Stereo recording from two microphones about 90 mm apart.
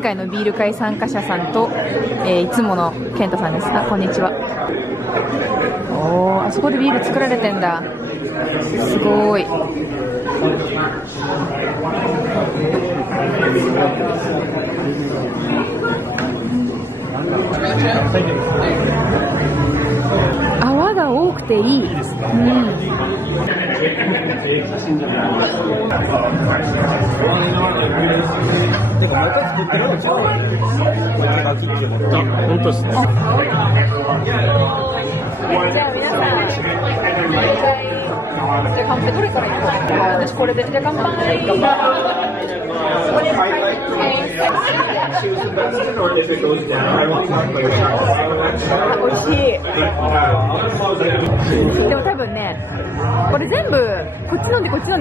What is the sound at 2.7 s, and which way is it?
A woman's voice, 5° left (ahead or behind).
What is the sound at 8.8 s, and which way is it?
Speech, 35° right (ahead or behind).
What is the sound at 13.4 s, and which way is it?
Speech, 25° left (ahead or behind).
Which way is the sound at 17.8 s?
20° right (ahead or behind).